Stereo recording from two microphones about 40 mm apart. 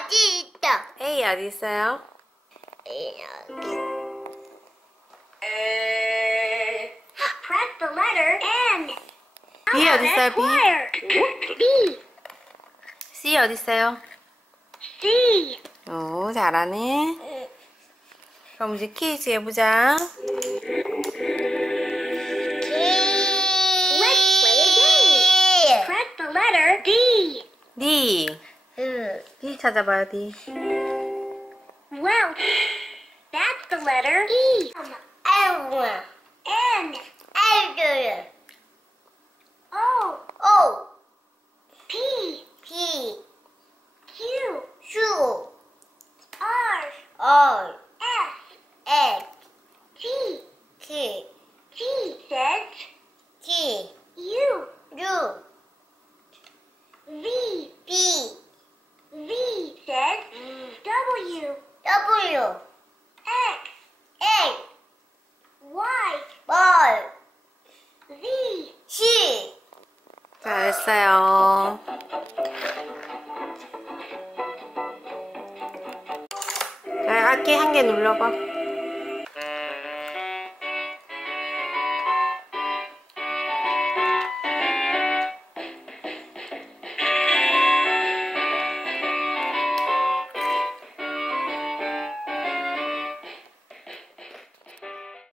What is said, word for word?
여기 있다. 에이 어디 있어요? 여기. Press the letter N. B 어디 있어요? B. B. C 어디 있어요? C. 오 잘하네. 그럼 이제 퀴즈 해보자. D. D. 응. D 찾아봐요, D. Well, that's the letter E. L. N. L. O. O. P. P. Q. Q. R. R. S. S. T. T. T says T. U. U. V. V. V says W. W. X. X. Y. Y. Z. Z. 잘했어요. 자, 악기 한 개 눌러봐.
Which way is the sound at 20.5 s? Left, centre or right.
Centre.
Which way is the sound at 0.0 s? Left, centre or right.
Centre.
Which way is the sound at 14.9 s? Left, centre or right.
Centre.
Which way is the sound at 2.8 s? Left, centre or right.
Centre.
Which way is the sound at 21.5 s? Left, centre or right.
Centre.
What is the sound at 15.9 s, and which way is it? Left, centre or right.
Speech, centre.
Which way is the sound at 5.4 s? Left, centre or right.
Centre.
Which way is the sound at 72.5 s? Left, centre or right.
Left.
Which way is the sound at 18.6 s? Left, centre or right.
Centre.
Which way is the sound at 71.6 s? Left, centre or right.
Centre.